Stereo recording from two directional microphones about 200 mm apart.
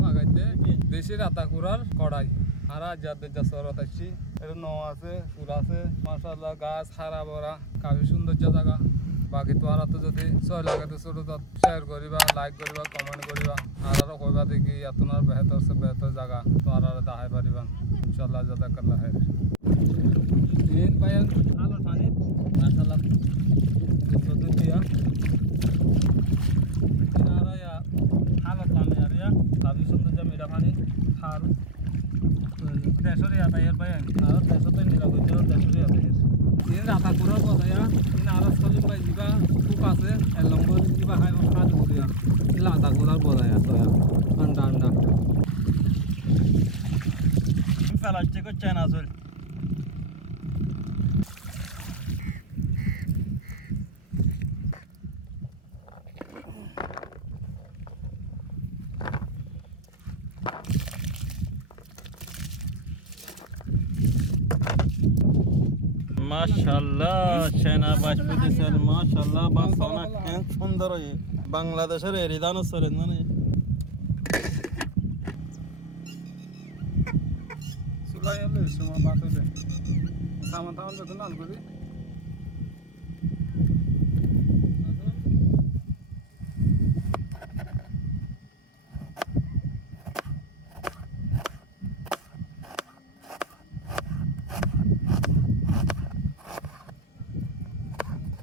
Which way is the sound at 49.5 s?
35° right (ahead or behind).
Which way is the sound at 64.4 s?
15° left (ahead or behind).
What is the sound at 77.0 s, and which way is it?
Fowl, 30° right (ahead or behind).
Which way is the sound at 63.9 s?
Centre (ahead or behind).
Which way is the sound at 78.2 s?
15° right (ahead or behind).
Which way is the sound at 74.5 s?
Centre (ahead or behind).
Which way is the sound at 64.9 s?
Centre (ahead or behind).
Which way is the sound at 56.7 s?
20° left (ahead or behind).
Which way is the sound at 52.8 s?
45° right (ahead or behind).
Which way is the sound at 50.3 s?
30° right (ahead or behind).